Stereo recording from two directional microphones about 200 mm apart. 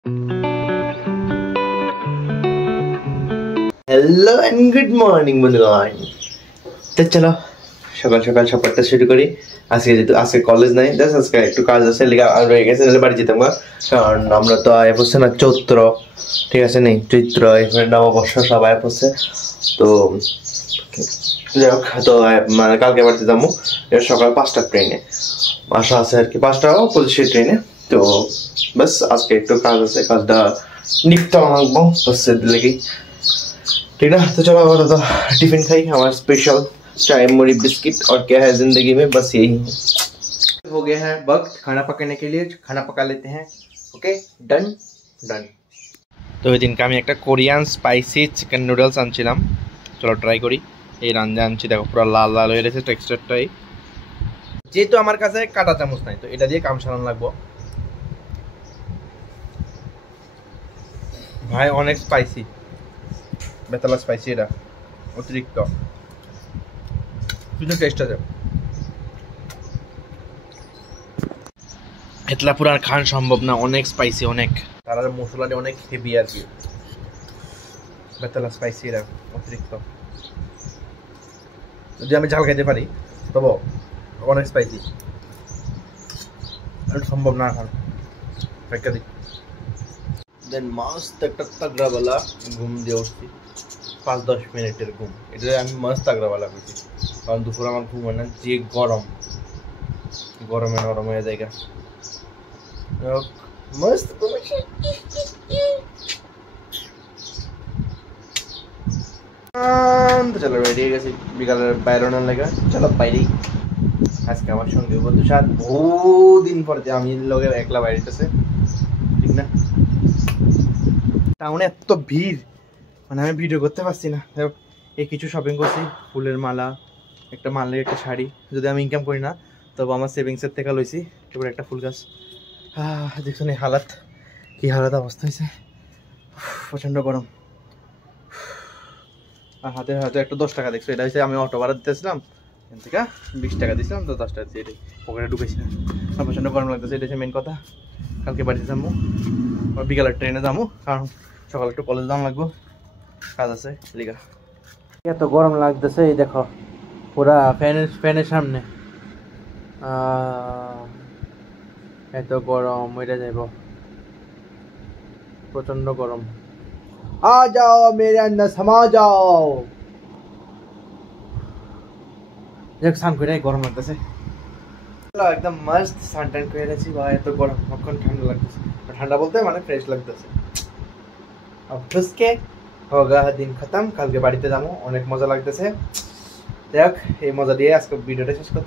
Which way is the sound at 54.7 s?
5° right (ahead or behind).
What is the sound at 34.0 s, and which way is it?
A man's voice, centre (ahead or behind).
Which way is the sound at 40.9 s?
5° left (ahead or behind).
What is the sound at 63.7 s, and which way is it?
Speech, centre (ahead or behind).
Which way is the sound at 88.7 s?
10° right (ahead or behind).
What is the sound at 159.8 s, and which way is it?
Speech, 5° left (ahead or behind).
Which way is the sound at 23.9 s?
Centre (ahead or behind).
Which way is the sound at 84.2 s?
15° right (ahead or behind).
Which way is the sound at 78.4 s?
10° right (ahead or behind).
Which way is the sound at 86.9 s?
15° right (ahead or behind).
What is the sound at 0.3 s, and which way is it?
Music, centre (ahead or behind).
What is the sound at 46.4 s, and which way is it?
A man's voice, centre (ahead or behind).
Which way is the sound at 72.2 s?
5° right (ahead or behind).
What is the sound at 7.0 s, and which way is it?
Speech, centre (ahead or behind).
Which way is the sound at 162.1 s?
Centre (ahead or behind).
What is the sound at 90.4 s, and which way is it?
Speech, 5° right (ahead or behind).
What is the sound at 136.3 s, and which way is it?
Speech, centre (ahead or behind).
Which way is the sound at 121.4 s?
Centre (ahead or behind).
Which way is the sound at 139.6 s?
5° left (ahead or behind).